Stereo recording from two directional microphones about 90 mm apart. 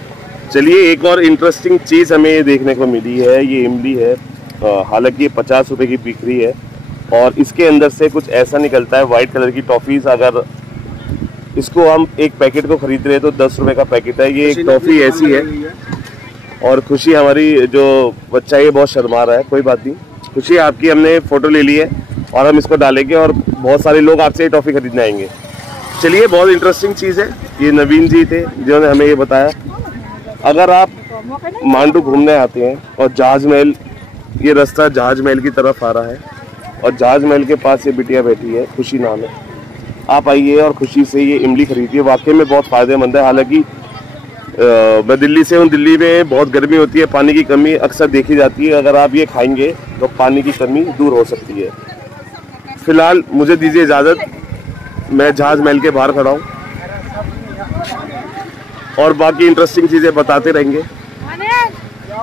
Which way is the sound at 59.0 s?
10° left (ahead or behind).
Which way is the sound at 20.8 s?
5° left (ahead or behind).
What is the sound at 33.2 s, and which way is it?
Speech, 5° left (ahead or behind).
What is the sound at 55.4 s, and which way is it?
Speech, 15° left (ahead or behind).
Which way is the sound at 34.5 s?
20° left (ahead or behind).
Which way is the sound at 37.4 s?
10° left (ahead or behind).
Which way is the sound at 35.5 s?
35° left (ahead or behind).